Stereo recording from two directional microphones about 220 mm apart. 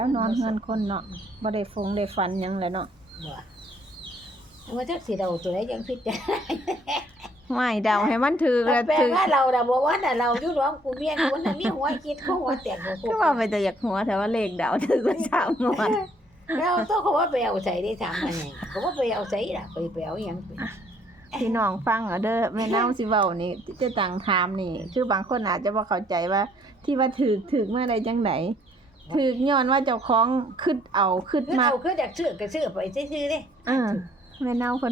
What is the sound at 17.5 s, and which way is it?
A woman's voice, centre (ahead or behind).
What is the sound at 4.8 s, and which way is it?
Speech, centre (ahead or behind).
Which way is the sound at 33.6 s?
15° right (ahead or behind).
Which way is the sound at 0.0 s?
25° right (ahead or behind).